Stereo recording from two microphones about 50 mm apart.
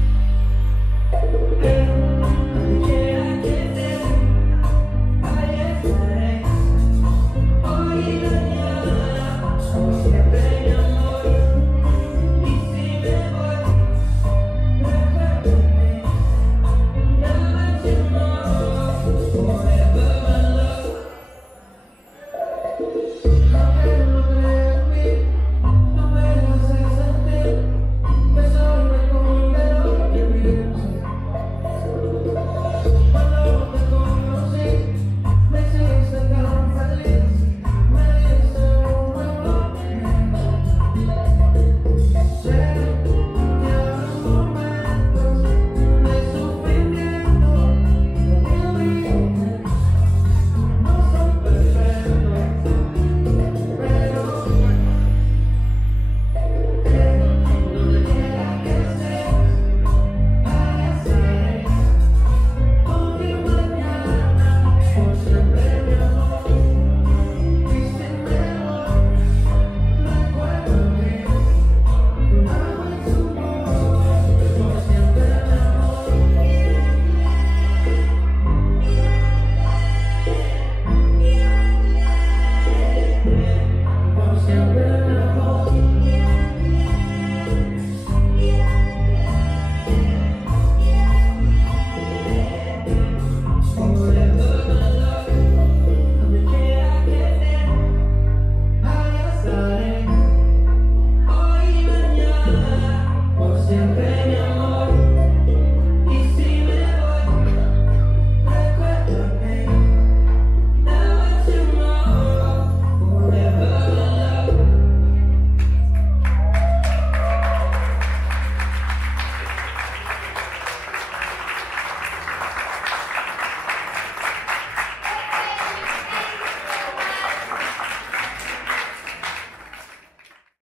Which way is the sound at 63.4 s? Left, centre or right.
Right.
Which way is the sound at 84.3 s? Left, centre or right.
Centre.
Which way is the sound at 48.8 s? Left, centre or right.
Centre.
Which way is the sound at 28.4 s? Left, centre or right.
Centre.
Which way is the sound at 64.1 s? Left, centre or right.
Centre.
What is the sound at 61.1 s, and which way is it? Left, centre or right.
Music, centre.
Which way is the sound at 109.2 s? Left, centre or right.
Centre.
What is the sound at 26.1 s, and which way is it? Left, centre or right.
Music, centre.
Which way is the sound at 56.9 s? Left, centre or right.
Centre.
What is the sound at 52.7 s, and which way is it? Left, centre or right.
Music, centre.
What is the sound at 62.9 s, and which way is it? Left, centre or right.
Music, centre.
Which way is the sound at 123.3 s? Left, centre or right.
Centre.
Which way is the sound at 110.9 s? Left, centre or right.
Centre.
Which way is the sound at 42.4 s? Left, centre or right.
Centre.